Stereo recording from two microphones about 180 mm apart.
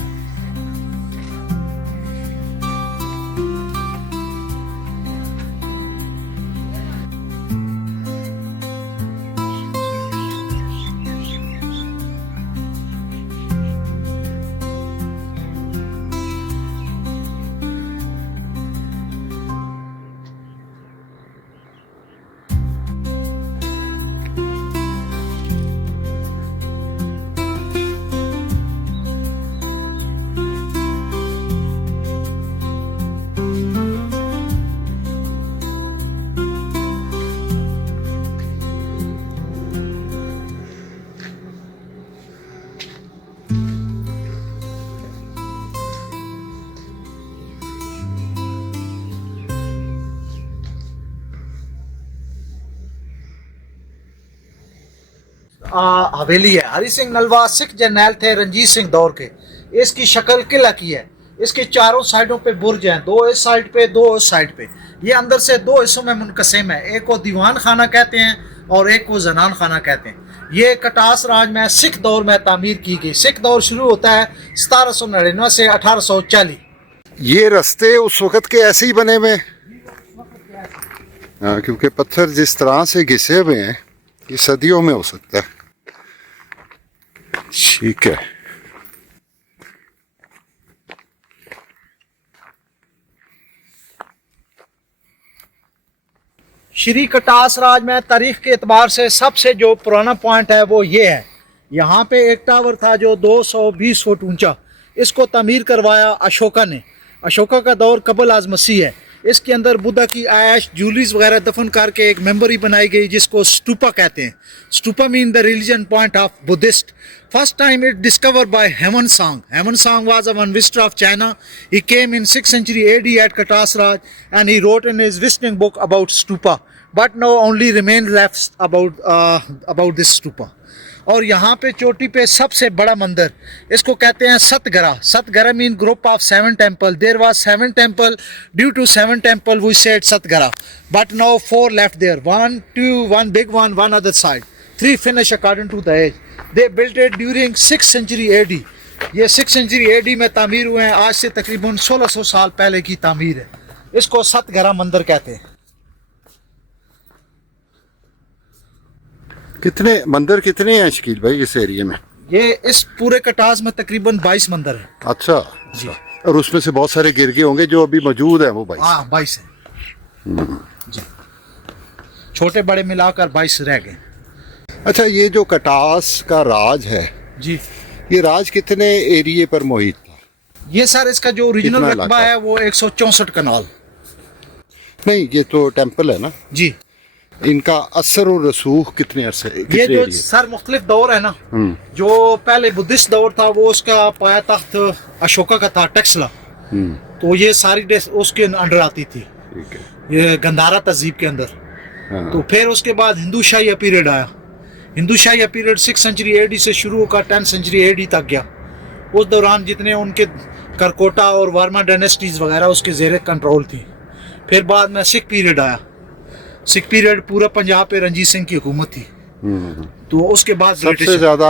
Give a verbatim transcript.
हवेली है। हरि सिंह नलवा सिख जर्नैल थे रंजीत सिंह दौर के। इसकी शक्ल किला की है। इसके चारों साइडों पे बुर्ज हैं, दो इस साइड पे दो उस साइड पे। ये अंदर से दो हिस्सों में मुनकसिम है, एक को दीवान खाना कहते हैं और एक को जनान खाना कहते हैं। ये कटास राज में सिख दौर में तामीर की गई। सिख दौर शुरू होता है सतारह सौ नड़िनवे से अठारह सौ चालीस। ये रास्ते उस वक्त के ऐसे ही बने हुए, क्योंकि पत्थर जिस तरह से घिसे हुए हैं ये सदियों में हो सकता है। ठीक है, श्री कटास राज में तारीख के एतबार से सबसे जो पुराना पॉइंट है वो ये है। यहाँ पे एक टावर था जो दो सौ बीस फुट ऊंचा। इसको तमीर करवाया अशोका ने। अशोका का दौर कबल आज मसीह है। इसके अंदर बुद्धा की आयश जूलीज वगैरह दफन करके एक मेंबरी बनाई गई जिसको स्टूपा कहते हैं। Stupa mean the religion point of Buddhist. First time it discovered by Huansang. Huansang was a one visitor of China. He came in sixth century A D at Katasraj and he wrote in his visiting book about stupa. But now only remain left about uh, about this stupa. और यहाँ पे चोटी पे सबसे बड़ा मंदिर, इसको कहते हैं सतगरा। सतगरा mean group of seven temple. There was seven temple, due to seven temple we said सतगरा, but now four left there, one two one big one one other side, three finish according to the age. They built it during six century A D. ये six century A D में तामीर हुए हैं। आज से तकरीबन सोलह सौ साल पहले की तामीर है। इसको सतगरा मंदिर कहते हैं। कितने मंदिर कितने हैं शकील भाई इस एरिया में? ये इस पूरे कटास में तकरीबन बाईस मंदिर है। अच्छा, जी। और उसमें से बहुत सारे गिर गए होंगे जो अभी मौजूद है वो बाईस? हाँ, बाईस है जी। छोटे बड़े मिलाकर बाईस रह गए। अच्छा, ये जो कटास का राज है जी, ये राज कितने एरिया पर मोहित था? ये सर इसका जो ओरिजिनल रकबा है वो एक सौ चौसठ कनाल। नहीं, ये तो टेम्पल है ना जी। इनका असर और रसूख कितने अरसे? ये जो सर मुख्तलिफ दौर है ना, जो पहले बुद्धिस्ट दौर था वो उसका पाया तख्त अशोका का था, टक्सला। तो ये सारी उसके अंडर आती थी, ये गंधारा तहजीब के अंदर। हाँ। तो फिर उसके बाद हिंदू शाही पीरियड आया। हिंदू शाही पीरियड सिक्स सेंचुरी एडी से शुरू होकर टेंथ सेंचुरी एडी तक गया। उस दौरान जितने उनके करकोटा और वर्मा डायनेस्टीज वगैरह उसके ज़ेरे कंट्रोल थी। फिर बाद में सिख पीरियड आया। सिख पीरियड पूरा पंजाब पे रंजीत सिंह की हुकूमत थी। तो उसके बाद सबसे ज्यादा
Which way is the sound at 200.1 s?
40° right (ahead or behind).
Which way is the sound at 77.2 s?
10° left (ahead or behind).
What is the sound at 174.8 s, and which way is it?
Speech, 30° left (ahead or behind).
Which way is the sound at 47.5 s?
Centre (ahead or behind).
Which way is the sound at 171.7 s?
40° right (ahead or behind).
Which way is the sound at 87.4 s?
25° left (ahead or behind).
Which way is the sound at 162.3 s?
70° right (ahead or behind).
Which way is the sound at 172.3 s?
55° right (ahead or behind).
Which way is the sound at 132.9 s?
55° right (ahead or behind).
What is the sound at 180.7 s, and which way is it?
Speech, 70° right (ahead or behind).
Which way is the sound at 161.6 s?
35° left (ahead or behind).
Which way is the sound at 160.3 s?
35° left (ahead or behind).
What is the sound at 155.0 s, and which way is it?
Speech, 40° right (ahead or behind).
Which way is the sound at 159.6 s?
20° left (ahead or behind).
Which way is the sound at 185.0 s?
35° left (ahead or behind).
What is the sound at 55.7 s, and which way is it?
Speech, 10° left (ahead or behind).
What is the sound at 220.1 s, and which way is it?
Speech, 55° right (ahead or behind).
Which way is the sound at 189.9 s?
35° right (ahead or behind).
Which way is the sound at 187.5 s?
40° left (ahead or behind).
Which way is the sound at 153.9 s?
45° right (ahead or behind).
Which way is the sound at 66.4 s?
75° left (ahead or behind).